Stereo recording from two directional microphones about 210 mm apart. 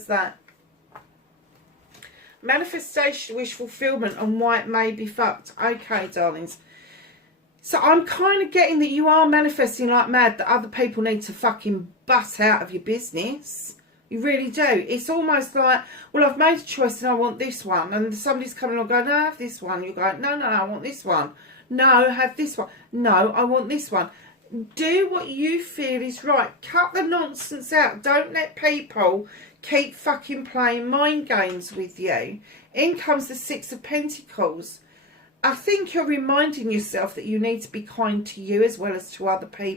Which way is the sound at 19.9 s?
45° right (ahead or behind).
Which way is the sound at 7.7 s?
50° right (ahead or behind).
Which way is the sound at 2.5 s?
45° right (ahead or behind).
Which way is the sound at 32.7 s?
45° right (ahead or behind).